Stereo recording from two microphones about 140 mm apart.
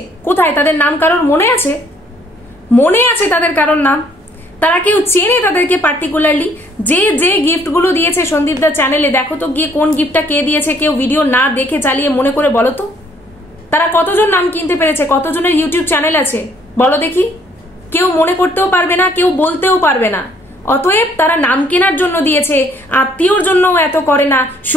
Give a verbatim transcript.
কোথায় তাদের নাম কারোর মনে আছে? মনে আছে তাদের কারোর নাম? তারা কেউ চেনে তাদেরকে পার্টিকুলারলি? যে যে গিফট গুলো দিয়েছে সন্দীপ দা চ্যানেলে, দেখো তো গিয়ে কোন গিফটটা কে দিয়েছে, কেউ ভিডিও না দেখে চালিয়ে মনে করে বলো তো। তারা কতজন নাম কিনতে পেরেছে, কতজনের ইউটিউব চ্যানেল আছে বলো দেখি? কেউ মনে করতেও পারবে না, কেউ বলতেও পারবে না। অতএব তারা নাম কেনার জন্য দিয়েছে, আত্মীয়র জন্য এত করে না।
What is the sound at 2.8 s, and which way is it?
A woman's voice, 15° left (ahead or behind).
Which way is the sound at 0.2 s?
15° left (ahead or behind).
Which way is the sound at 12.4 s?
15° left (ahead or behind).